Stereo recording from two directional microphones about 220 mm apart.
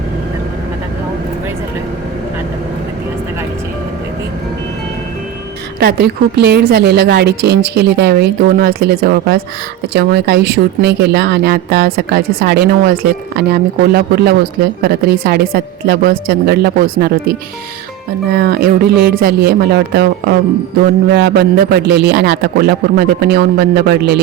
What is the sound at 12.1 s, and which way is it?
A man's voice, 45° right (ahead or behind).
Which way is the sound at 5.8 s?
45° right (ahead or behind).